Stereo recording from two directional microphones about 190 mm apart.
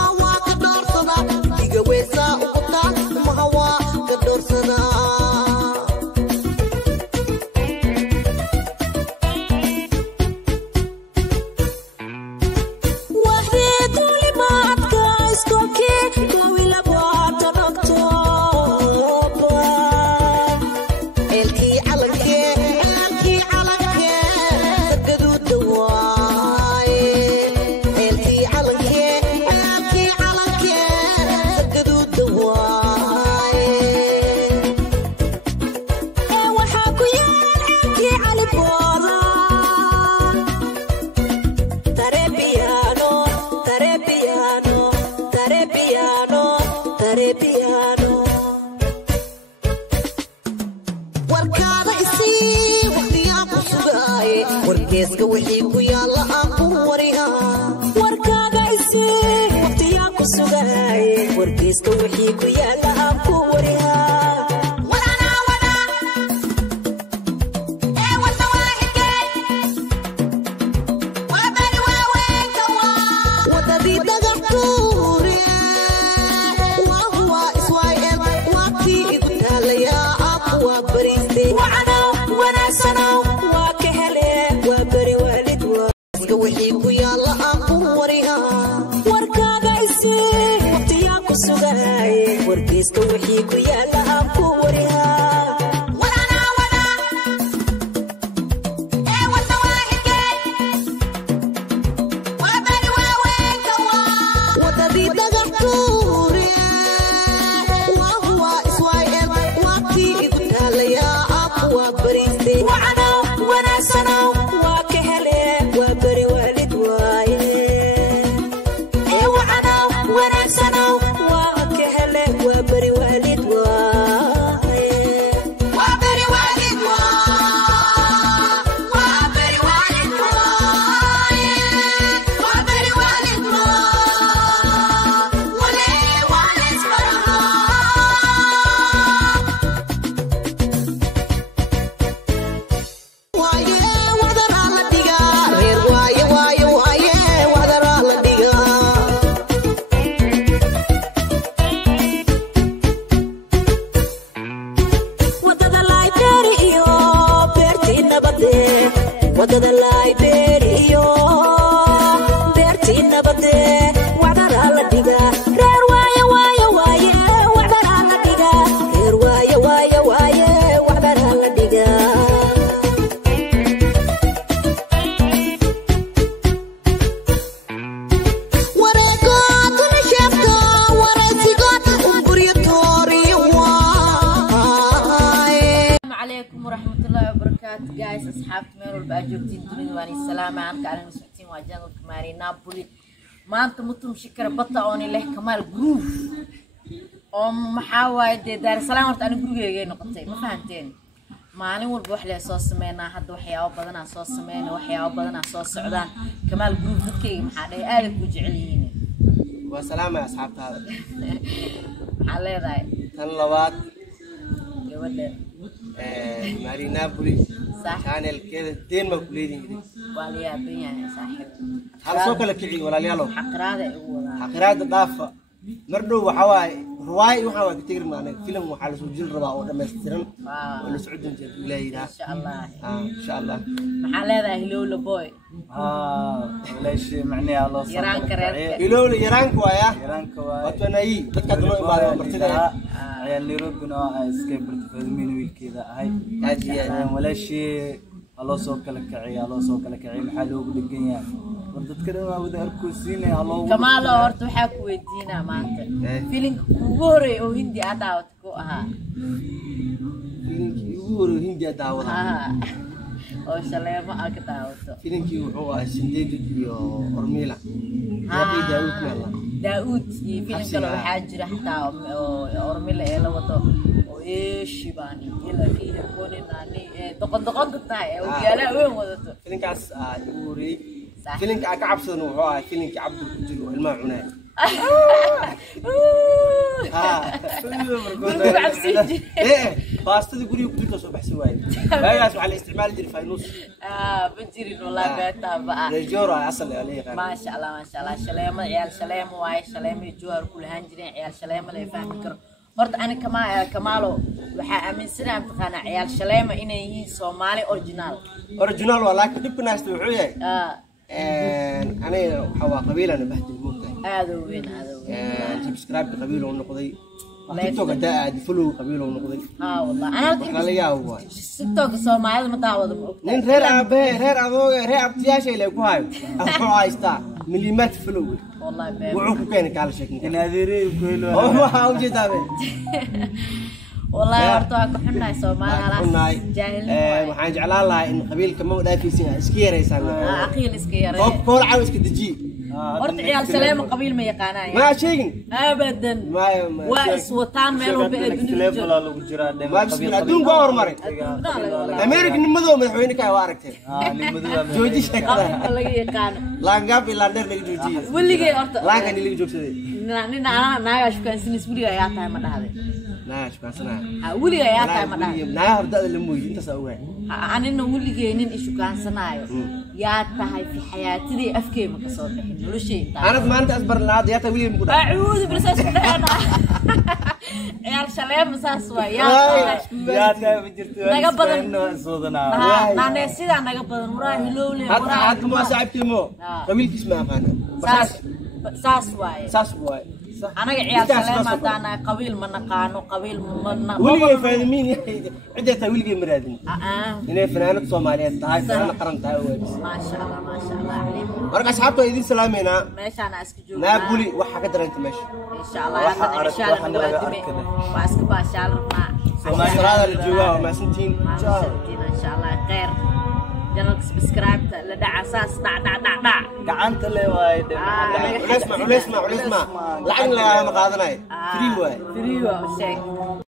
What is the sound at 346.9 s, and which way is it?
Speech, centre (ahead or behind).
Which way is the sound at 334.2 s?
Centre (ahead or behind).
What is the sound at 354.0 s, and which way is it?
A woman's voice, centre (ahead or behind).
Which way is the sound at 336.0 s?
20° left (ahead or behind).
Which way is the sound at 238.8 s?
20° left (ahead or behind).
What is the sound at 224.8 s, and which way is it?
A man's voice, 20° left (ahead or behind).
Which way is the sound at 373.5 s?
20° left (ahead or behind).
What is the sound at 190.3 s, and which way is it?
Speech, centre (ahead or behind).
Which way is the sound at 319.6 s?
5° left (ahead or behind).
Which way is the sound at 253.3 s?
Centre (ahead or behind).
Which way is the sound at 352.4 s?
25° left (ahead or behind).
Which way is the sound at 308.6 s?
15° left (ahead or behind).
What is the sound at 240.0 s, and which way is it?
Speech, 15° right (ahead or behind).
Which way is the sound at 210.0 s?
20° left (ahead or behind).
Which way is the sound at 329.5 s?
15° left (ahead or behind).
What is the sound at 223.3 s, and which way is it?
Speech, centre (ahead or behind).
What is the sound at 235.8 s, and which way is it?
Speech, centre (ahead or behind).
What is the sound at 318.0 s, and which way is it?
Speech, 20° left (ahead or behind).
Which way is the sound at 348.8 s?
10° right (ahead or behind).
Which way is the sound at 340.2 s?
5° left (ahead or behind).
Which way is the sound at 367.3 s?
Centre (ahead or behind).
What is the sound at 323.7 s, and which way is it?
Speech, 20° left (ahead or behind).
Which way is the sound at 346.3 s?
20° left (ahead or behind).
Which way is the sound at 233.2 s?
20° left (ahead or behind).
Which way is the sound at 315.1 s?
20° left (ahead or behind).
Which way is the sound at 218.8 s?
20° left (ahead or behind).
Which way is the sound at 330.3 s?
15° right (ahead or behind).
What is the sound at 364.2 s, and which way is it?
A woman's voice, centre (ahead or behind).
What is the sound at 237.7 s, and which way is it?
Speech, 5° left (ahead or behind).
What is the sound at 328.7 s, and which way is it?
Speech, centre (ahead or behind).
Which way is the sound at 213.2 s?
20° left (ahead or behind).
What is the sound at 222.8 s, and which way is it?
A man's voice, 15° left (ahead or behind).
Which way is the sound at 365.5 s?
20° left (ahead or behind).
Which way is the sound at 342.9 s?
5° left (ahead or behind).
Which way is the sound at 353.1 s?
15° left (ahead or behind).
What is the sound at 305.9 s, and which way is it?
Speech, centre (ahead or behind).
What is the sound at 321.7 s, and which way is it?
Speech, centre (ahead or behind).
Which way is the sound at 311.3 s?
15° left (ahead or behind).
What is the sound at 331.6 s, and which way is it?
Speech, 20° left (ahead or behind).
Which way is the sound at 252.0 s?
15° right (ahead or behind).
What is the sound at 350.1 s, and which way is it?
Speech, 20° left (ahead or behind).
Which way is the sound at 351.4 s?
Centre (ahead or behind).